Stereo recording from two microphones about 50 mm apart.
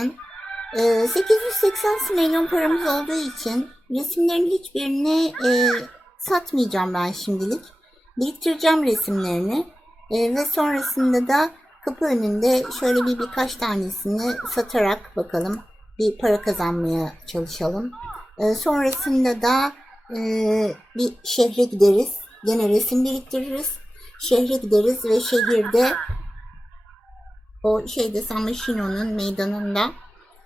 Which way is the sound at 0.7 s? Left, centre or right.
Centre.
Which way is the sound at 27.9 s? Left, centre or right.
Centre.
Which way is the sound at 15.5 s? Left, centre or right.
Centre.